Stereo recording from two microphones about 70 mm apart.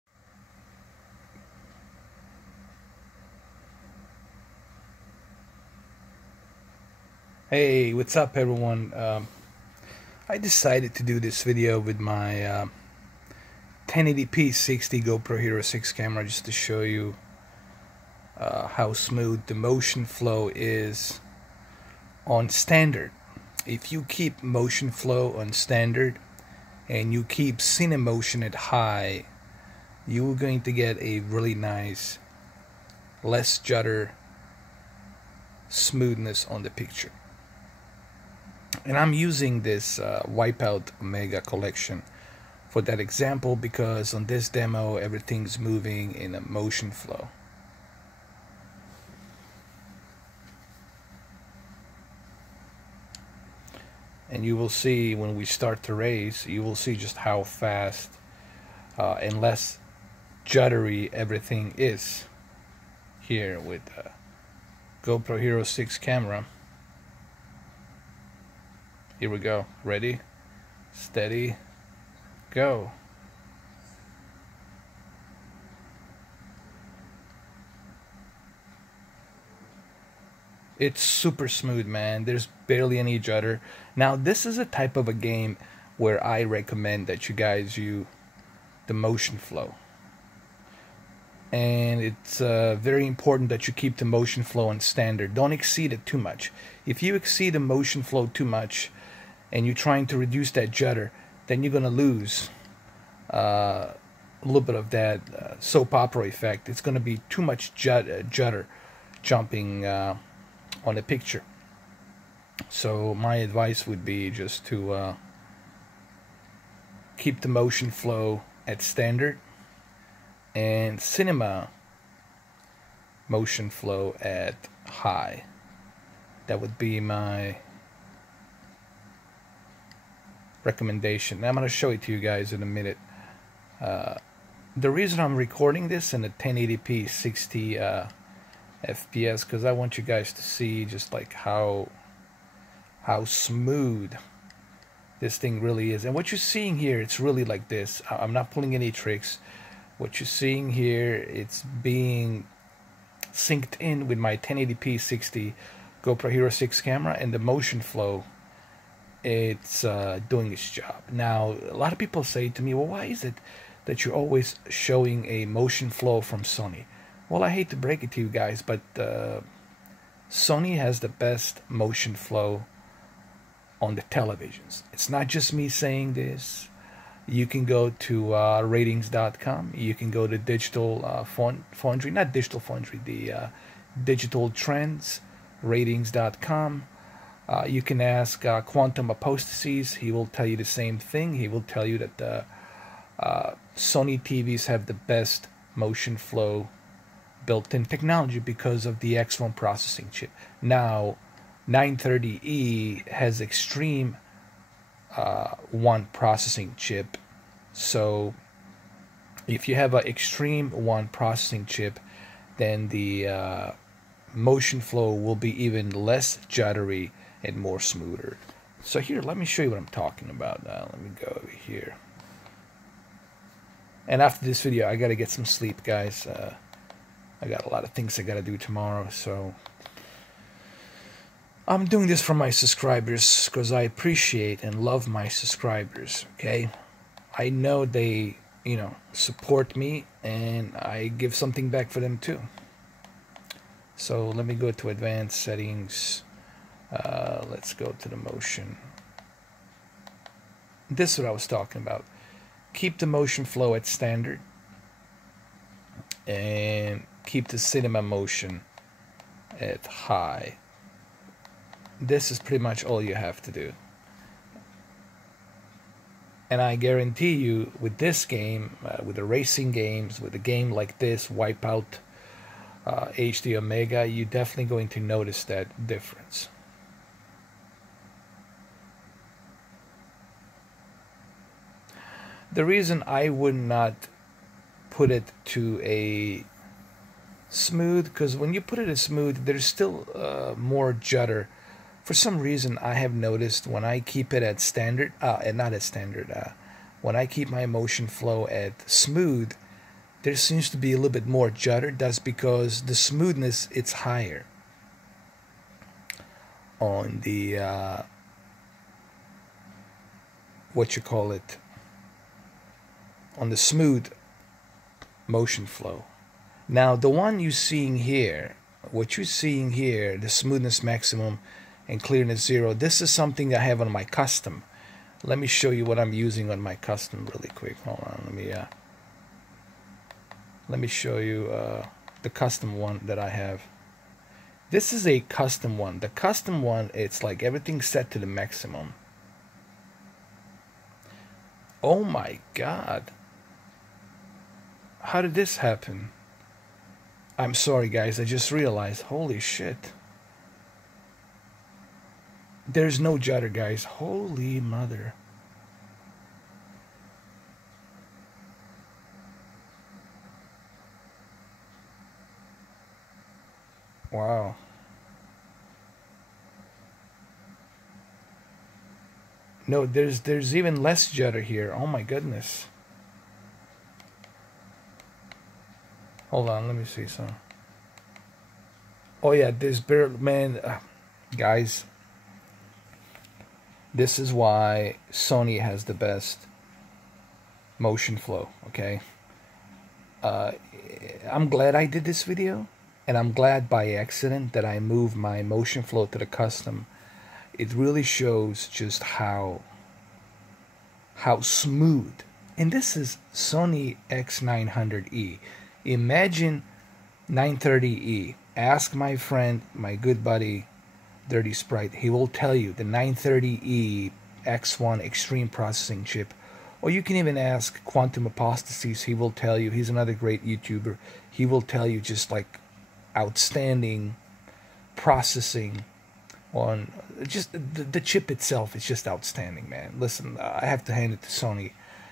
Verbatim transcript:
Hey, what's up everyone? Um, I decided to do this video with my uh, ten eighty p sixty GoPro Hero six camera just to show you uh, how smooth the motion flow is on standard. If you keep motion flow on standard and you keep Cinemotion at high, you're going to get a really nice, less judder smoothness on the picture. And I'm using this uh, Wipeout Omega collection for that example because on this demo everything's moving in a motion flow. And you will see when we start to race, you will see just how fast uh, and less juddery everything is here with uh, GoPro Hero six camera. Here we go. Ready, steady, go. It's super smooth, man. There's barely any judder. Now, this is a type of a game where I recommend that you guys use the motion flow. And it's uh, very important that you keep the motion flow on standard. Don't exceed it too much. If you exceed the motion flow too much and you're trying to reduce that judder, then you're going to lose uh, a little bit of that uh, soap opera effect. It's going to be too much jud uh, judder jumping uh, on the picture. So my advice would be just to uh, keep the motion flow at standard and cinema motion flow at high. That would be my recommendation. I'm going to show it to you guys in a minute. Uh, the reason I'm recording this in a ten eighty p sixty uh, F P S because I want you guys to see just like how how smooth this thing really is. And what you're seeing here, it's really like this. I'm not pulling any tricks. What you're seeing here, it's being synced in with my ten eighty p sixty GoPro Hero six camera, and the motion flow, it's uh, doing its job. Now, a lot of people say to me, well, why is it that you're always showing a motion flow from Sony? Well, I hate to break it to you guys, but uh, Sony has the best motion flow on the televisions. It's not just me saying this. You can go to uh, ratings dot com. You can go to Digital uh, Foundry, not Digital Foundry, the uh, Digital Trends, ratings dot com. Uh, you can ask uh, Quantum Apostasies. He will tell you the same thing. He will tell you that the uh, Sony T Vs have the best motion flow built-in technology because of the X one processing chip. Now, nine thirty E has Extreme uh, one processing chip. So, if you have an Extreme one processing chip, then the uh, motion flow will be even less juddery and more smoother. So here, let me show you what I'm talking about now. Let me go over here. And after this video, I got to get some sleep, guys. Uh, I got a lot of things I got to do tomorrow, so I'm doing this for my subscribers because I appreciate and love my subscribers, okay? I know they, you know, support me, and I give something back for them too. So let me go to advanced settings. Uh, let's go to the motion. This is what I was talking about. Keep the motion flow at standard and keep the cinema motion at high. This is pretty much all you have to do. And I guarantee you, with this game, uh, with the racing games, with a game like this, Wipeout, uh, H D Omega, you're definitely going to notice that difference. The reason I would not put it to a smooth, because when you put it as smooth, there's still uh, more judder. For some reason, I have noticed when I keep it at standard, uh, and not at standard, uh, when I keep my motion flow at smooth, there seems to be a little bit more judder. That's because the smoothness, it's higher on the, uh, what you call it, on the smooth motion flow. Now the one you're seeing here, what you're seeing here, the smoothness maximum and clearness zero, this is something I have on my custom. Let me show you what I'm using on my custom really quick. Hold on, let me uh, let me show you uh, the custom one that I have. This is a custom one. The custom one, it's like everything set to the maximum. Oh my God. How did this happen? I'm sorry, guys. I just realized. Holy shit. There's no judder, guys. Holy mother. Wow. No, there's there's even less judder here. Oh my goodness. Hold on, let me see some. Oh yeah, this barrel, man, uh, guys. This is why Sony has the best motion flow. Okay. Uh, I'm glad I did this video, and I'm glad by accident that I moved my motion flow to the custom. It really shows just how how smooth. And this is Sony X nine hundred E. Imagine nine thirty E. Ask my friend, my good buddy Dirty Sprite. He will tell you the nine thirty E X one Extreme Processing chip. Or you can even ask Quantum Apostasies. He will tell you. He's another great YouTuber. He will tell you just like outstanding processing on just the, the chip itself is just outstanding, man. Listen, I have to hand it to Sony.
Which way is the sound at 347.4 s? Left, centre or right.
Centre.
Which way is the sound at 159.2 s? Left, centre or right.
Centre.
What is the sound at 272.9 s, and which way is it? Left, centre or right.
Speech, centre.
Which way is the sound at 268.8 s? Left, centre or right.
Centre.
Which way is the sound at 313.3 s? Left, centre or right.
Centre.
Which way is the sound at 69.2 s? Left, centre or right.
Centre.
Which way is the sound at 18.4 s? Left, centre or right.
Centre.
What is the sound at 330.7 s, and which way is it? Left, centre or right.
Speech, centre.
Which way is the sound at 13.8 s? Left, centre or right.
Centre.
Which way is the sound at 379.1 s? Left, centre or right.
Left.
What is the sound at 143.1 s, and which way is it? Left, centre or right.
Speech, centre.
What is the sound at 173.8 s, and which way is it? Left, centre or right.
Speech, centre.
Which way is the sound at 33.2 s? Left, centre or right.
Centre.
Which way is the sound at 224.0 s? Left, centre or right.
Centre.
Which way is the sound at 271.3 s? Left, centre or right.
Centre.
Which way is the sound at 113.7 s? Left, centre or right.
Centre.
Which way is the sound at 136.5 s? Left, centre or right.
Centre.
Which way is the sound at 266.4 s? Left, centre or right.
Centre.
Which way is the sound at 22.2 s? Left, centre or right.
Centre.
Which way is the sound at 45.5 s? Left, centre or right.
Centre.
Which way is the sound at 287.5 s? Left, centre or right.
Centre.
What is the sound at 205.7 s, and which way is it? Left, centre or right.
Speech, centre.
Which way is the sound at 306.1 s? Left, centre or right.
Left.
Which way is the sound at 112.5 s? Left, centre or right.
Centre.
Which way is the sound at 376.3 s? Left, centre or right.
Centre.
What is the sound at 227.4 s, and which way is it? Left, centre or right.
Speech, centre.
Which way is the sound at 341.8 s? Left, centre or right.
Centre.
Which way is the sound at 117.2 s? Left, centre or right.
Centre.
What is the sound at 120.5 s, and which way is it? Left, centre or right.
Speech, left.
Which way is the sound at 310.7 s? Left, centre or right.
Centre.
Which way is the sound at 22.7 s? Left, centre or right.
Centre.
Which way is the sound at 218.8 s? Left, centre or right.
Centre.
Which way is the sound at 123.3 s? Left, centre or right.
Centre.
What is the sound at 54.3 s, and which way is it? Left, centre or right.
Speech, centre.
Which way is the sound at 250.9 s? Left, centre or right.
Centre.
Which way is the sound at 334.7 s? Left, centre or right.
Centre.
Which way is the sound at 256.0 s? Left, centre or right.
Centre.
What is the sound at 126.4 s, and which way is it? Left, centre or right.
Speech, centre.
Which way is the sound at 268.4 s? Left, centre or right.
Left.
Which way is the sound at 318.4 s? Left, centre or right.
Centre.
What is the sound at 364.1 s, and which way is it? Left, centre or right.
Speech, centre.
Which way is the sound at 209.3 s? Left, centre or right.
Centre.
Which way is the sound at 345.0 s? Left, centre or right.
Centre.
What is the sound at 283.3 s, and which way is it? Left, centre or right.
Speech, centre.